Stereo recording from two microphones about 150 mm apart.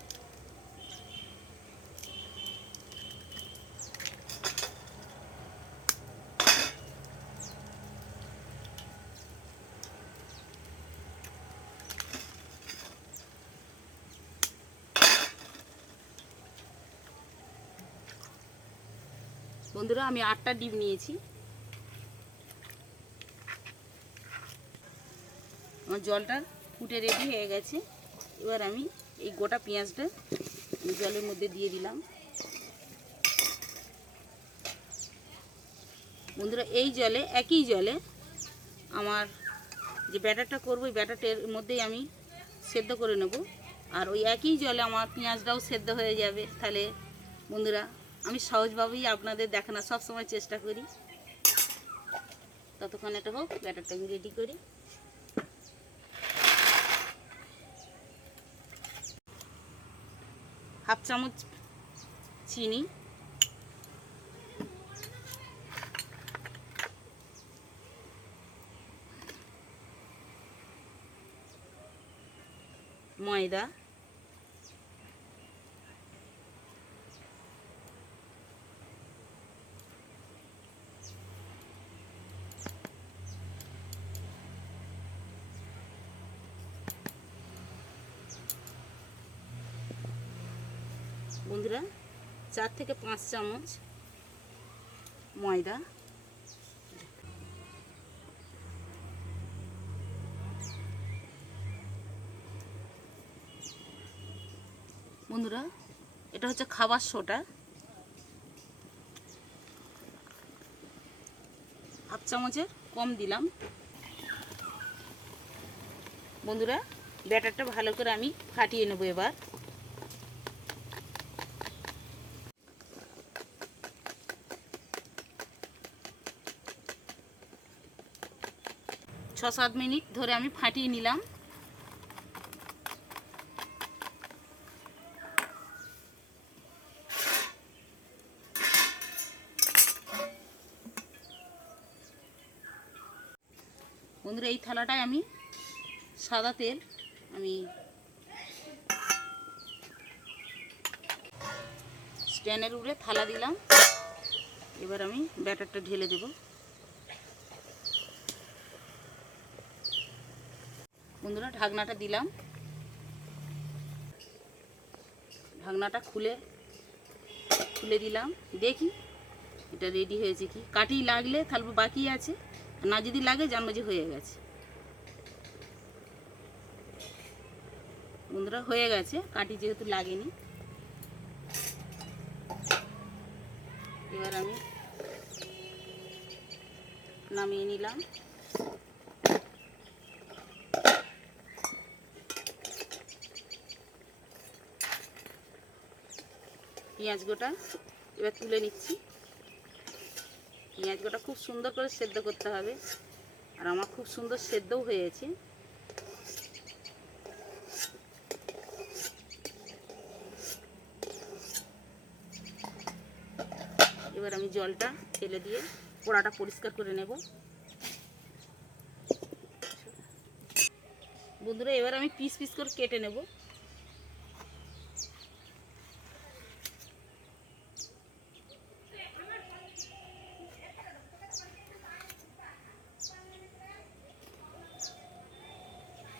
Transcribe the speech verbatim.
বন্ধুরা আমি আটটা ডিম নিয়েছি। আমার জলটা ফুটে রেডি হয়ে গেছে। এবার আমি এই গোটা পেঁয়াজটা জলের মধ্যে দিয়ে দিলাম। বন্ধুরা এই জলে একই জলে আমার যে ব্যাটারটা করবো এই ব্যাটারটার মধ্যেই আমি সেদ্ধ করে নেব। আর ওই একই জলে আমার পেঁয়াজটাও সেদ্ধ হয়ে যাবে। তাহলে বন্ধুরা আমি সহজভাবেই আপনাদের দেখানোর সব সময় চেষ্টা করি। ততক্ষণ এটা হোক, ব্যাটারটা আমি রেডি করি। হাফ চামচ চিনি, ময়দা, বন্ধুরা চার থেকে পাঁচ চামচ ময়দা, বন্ধুরা এটা হচ্ছে খাবার সোডা, হাফ চামচের কম দিলাম। বন্ধুরা ব্যাটারটা ভালো করে আমি ফাটিয়ে নেব। এবার ছ সাত মিনিট ধরে আমি ফাটিয়ে নিলাম। বন্ধুরা এই থালাটায় আমি সাদা তেল আমি স্ট্যান্ডের উপরে থালা দিলাম। এবার আমি ব্যাটারটা ঢেলে দেব। বন্ধুরা ঢাকনাটা দিলাম, ঢাকনাটা খুলে খুলে দিলাম। দেখি এটা রেডি হয়েছে কি। কাটি লাগলে তাহলে বাকি আছে, না যদি লাগে জানবো যে হয়ে গেছে। বন্ধুরা হয়ে গেছে, কাটি যেহেতু লাগেনি। এবার আমি নামিয়ে নিলাম। পেঁয়াজ গোটা এবার তুলে নিচ্ছি। পেঁয়াজ গোটা খুব সুন্দর করে সেদ্ধ করতে হবে, আর আমার খুব সুন্দর সেদ্ধও হয়েছে। এবার আমি জলটা ফেলে দিয়ে কড়াটা পরিষ্কার করে নেব। বন্ধুরা এবার আমি পিস পিস করে কেটে নেব।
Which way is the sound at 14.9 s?
5° left (ahead or behind).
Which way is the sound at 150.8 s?
20° right (ahead or behind).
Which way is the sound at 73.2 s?
Centre (ahead or behind).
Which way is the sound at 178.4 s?
Centre (ahead or behind).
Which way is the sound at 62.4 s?
Centre (ahead or behind).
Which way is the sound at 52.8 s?
5° right (ahead or behind).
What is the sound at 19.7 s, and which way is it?
Speech, 5° left (ahead or behind).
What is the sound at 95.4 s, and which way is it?
Speech, 15° left (ahead or behind).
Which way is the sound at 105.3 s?
10° left (ahead or behind).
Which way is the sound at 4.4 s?
10° left (ahead or behind).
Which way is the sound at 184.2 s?
5° right (ahead or behind).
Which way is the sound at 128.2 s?
10° right (ahead or behind).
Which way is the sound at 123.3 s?
10° right (ahead or behind).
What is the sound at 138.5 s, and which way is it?
Cutlery, 20° right (ahead or behind).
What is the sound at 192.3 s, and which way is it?
Stir, centre (ahead or behind).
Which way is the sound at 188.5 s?
15° right (ahead or behind).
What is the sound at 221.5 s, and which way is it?
Speech, centre (ahead or behind).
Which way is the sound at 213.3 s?
15° right (ahead or behind).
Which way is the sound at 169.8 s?
5° right (ahead or behind).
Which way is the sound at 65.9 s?
Centre (ahead or behind).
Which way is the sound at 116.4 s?
Centre (ahead or behind).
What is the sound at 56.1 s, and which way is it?
Coin, 35° right (ahead or behind).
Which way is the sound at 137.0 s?
25° right (ahead or behind).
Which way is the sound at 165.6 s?
5° right (ahead or behind).